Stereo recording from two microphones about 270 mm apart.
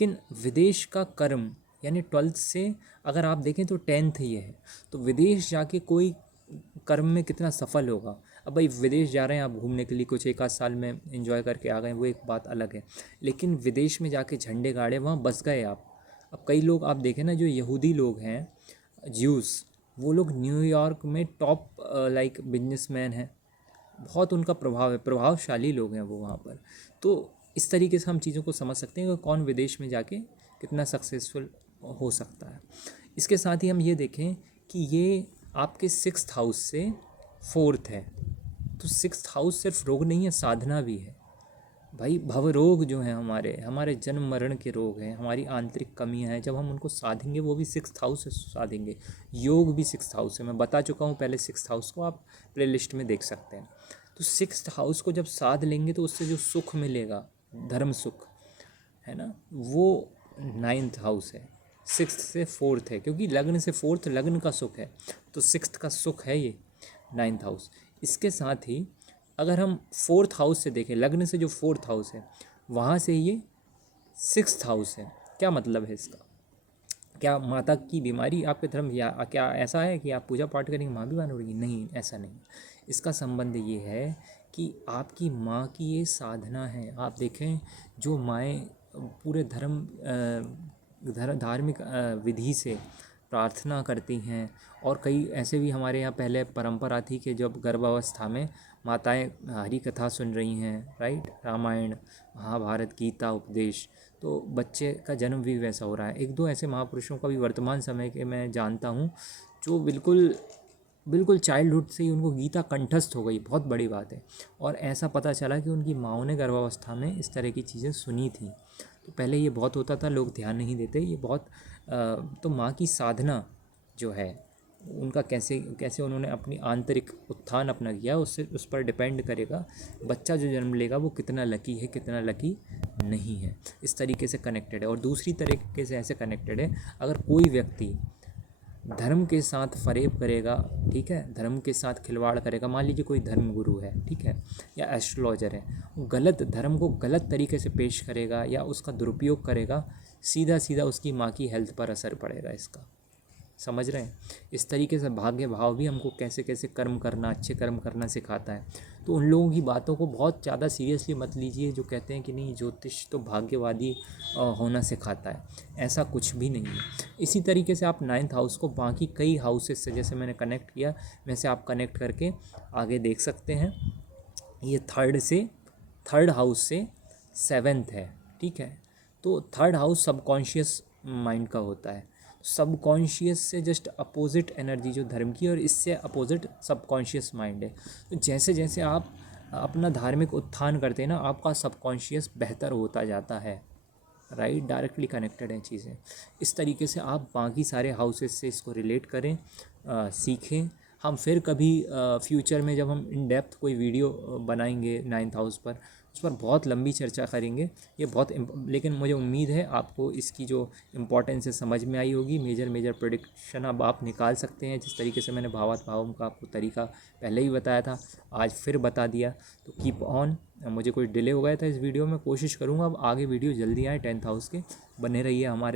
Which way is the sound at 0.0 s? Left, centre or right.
Left.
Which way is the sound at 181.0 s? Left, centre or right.
Left.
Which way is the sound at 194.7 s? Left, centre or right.
Left.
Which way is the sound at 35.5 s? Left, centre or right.
Left.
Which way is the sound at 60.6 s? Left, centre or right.
Left.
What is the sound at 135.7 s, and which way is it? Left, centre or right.
Speech, left.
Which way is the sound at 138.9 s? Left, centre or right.
Left.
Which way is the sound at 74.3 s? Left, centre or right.
Left.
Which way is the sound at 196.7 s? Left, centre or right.
Left.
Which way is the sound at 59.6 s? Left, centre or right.
Left.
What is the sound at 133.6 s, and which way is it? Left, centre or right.
Speech, left.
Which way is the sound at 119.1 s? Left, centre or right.
Left.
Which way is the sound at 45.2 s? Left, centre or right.
Left.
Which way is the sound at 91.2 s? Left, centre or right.
Left.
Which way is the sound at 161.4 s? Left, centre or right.
Left.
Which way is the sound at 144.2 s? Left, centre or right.
Left.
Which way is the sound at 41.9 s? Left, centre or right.
Left.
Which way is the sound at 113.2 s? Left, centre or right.
Left.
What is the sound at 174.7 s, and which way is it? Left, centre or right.
Speech, left.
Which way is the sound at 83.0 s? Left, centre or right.
Left.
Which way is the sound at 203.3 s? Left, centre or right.
Left.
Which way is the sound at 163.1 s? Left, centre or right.
Left.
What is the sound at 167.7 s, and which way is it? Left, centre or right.
Speech, left.